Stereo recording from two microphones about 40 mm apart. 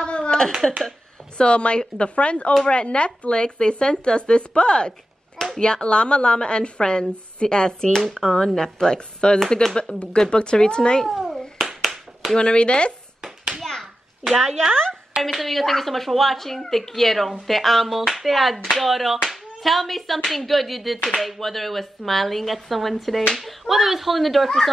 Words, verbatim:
So my the friends over at Netflix, they sent us this book. Yeah, Llama Llama and Friends, as seen on Netflix. So is this a good good book to read tonight? You want to read this? Yeah. Yeah, yeah? Alright, mis amigos, thank you so much for watching. Te quiero, te amo, te adoro. Tell me something good you did today, whether it was smiling at someone today, whether it was holding the door for someone.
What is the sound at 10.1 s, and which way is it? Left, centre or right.
A woman's voice, left.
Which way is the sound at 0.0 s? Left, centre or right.
Left.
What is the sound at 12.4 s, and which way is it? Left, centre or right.
Speech, left.